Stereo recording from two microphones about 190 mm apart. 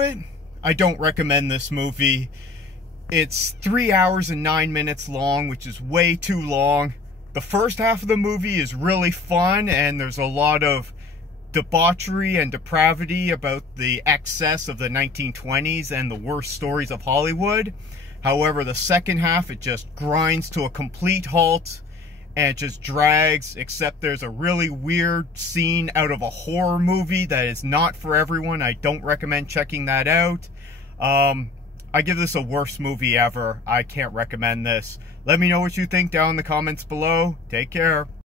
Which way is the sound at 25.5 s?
15° right (ahead or behind).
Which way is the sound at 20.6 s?
15° right (ahead or behind).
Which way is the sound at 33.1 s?
15° right (ahead or behind).